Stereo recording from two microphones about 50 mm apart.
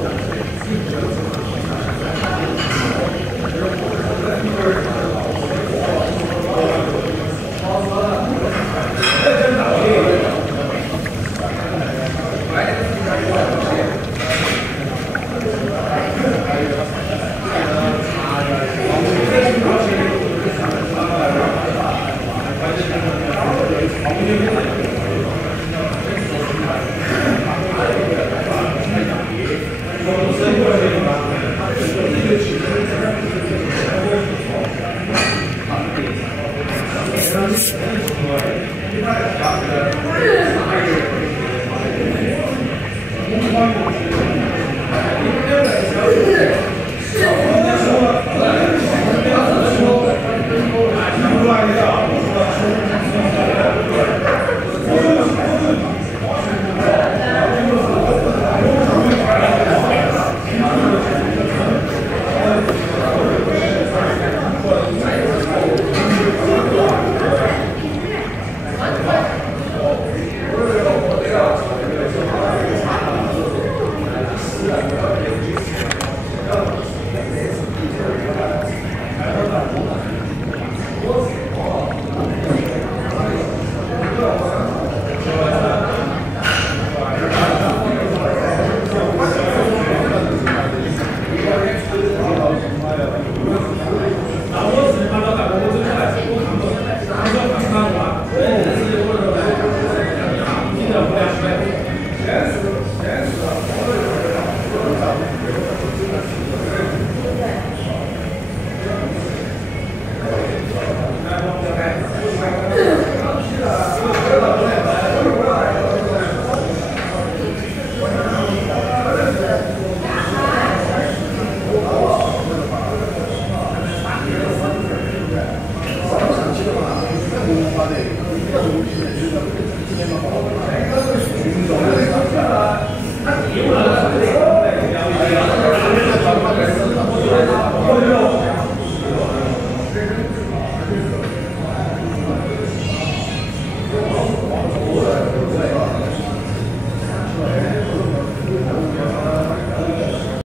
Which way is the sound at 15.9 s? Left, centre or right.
Centre.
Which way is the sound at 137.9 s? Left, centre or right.
Centre.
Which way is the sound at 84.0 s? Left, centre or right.
Centre.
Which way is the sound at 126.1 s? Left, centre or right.
Centre.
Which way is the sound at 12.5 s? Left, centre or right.
Centre.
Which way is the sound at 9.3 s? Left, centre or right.
Centre.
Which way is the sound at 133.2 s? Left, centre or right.
Centre.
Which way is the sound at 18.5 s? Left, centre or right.
Centre.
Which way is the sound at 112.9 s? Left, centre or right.
Centre.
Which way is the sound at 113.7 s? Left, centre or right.
Centre.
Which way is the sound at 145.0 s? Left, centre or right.
Centre.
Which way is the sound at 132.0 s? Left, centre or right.
Centre.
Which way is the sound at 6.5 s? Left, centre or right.
Centre.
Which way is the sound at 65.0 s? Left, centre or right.
Centre.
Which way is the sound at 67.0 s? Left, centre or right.
Centre.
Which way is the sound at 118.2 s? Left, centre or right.
Centre.